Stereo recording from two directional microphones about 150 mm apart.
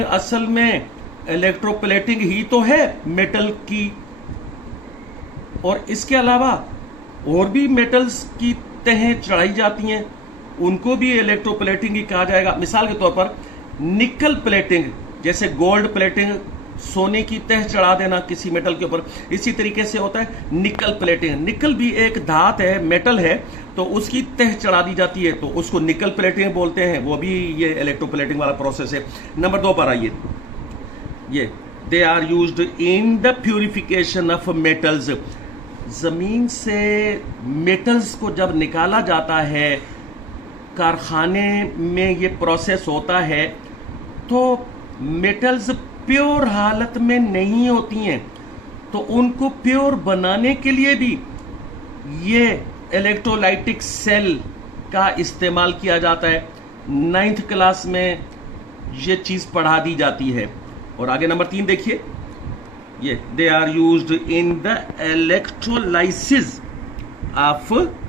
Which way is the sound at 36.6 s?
65° left (ahead or behind).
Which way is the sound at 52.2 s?
60° left (ahead or behind).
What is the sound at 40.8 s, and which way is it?
Speech, 60° left (ahead or behind).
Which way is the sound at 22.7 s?
65° left (ahead or behind).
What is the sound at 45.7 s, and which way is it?
A woman's voice, 65° left (ahead or behind).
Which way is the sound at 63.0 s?
70° left (ahead or behind).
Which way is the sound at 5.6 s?
60° left (ahead or behind).